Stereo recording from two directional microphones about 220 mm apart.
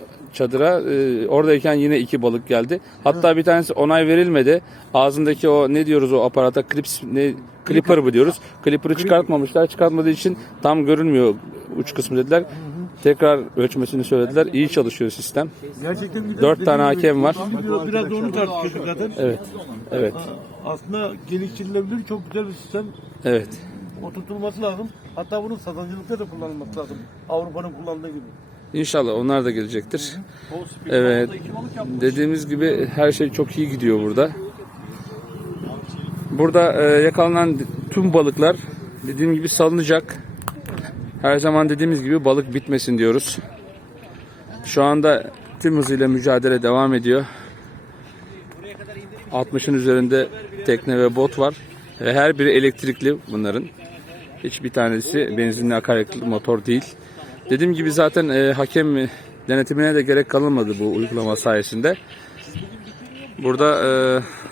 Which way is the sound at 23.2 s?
Centre (ahead or behind).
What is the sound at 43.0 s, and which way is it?
A man's voice, centre (ahead or behind).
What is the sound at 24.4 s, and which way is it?
Speech, 20° left (ahead or behind).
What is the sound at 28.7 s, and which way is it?
A man's voice, centre (ahead or behind).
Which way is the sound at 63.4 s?
5° left (ahead or behind).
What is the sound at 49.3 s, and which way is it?
A man's voice, 5° left (ahead or behind).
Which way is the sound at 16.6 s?
Centre (ahead or behind).